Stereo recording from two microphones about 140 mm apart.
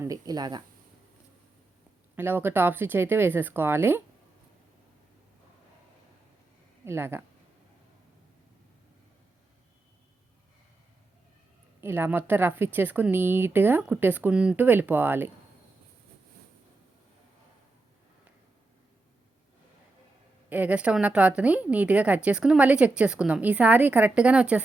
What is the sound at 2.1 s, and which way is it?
Speech, 15° right (ahead or behind).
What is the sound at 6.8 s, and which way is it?
Speech, 15° right (ahead or behind).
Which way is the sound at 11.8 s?
15° right (ahead or behind).